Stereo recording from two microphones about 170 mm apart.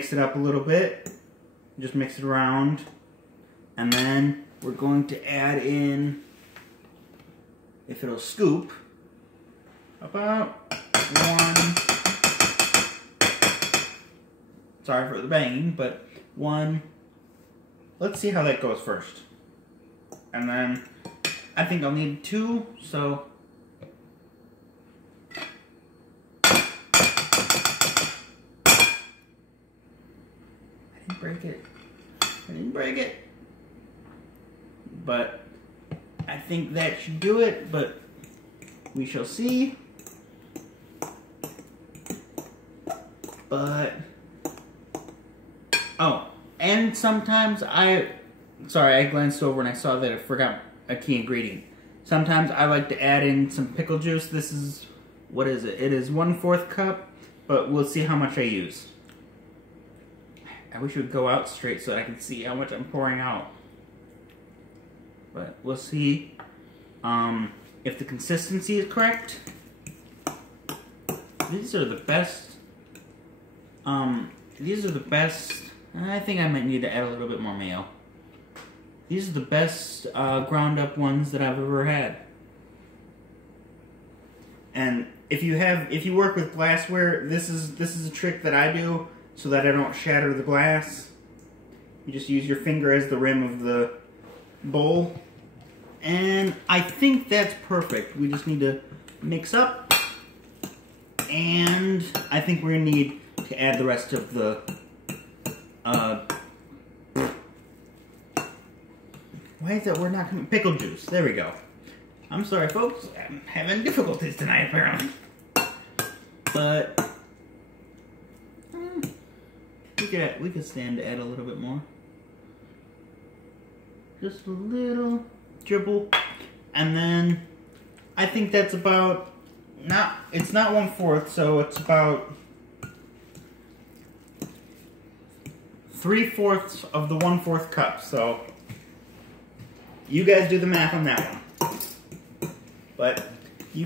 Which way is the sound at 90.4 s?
30° right (ahead or behind).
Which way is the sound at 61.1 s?
25° right (ahead or behind).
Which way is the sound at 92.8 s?
30° right (ahead or behind).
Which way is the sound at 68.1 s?
25° right (ahead or behind).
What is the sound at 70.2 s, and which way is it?
Ping, 15° right (ahead or behind).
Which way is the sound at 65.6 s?
20° right (ahead or behind).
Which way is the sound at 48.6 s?
25° right (ahead or behind).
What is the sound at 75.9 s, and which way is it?
Speech, 25° right (ahead or behind).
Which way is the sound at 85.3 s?
30° right (ahead or behind).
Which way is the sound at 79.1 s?
25° right (ahead or behind).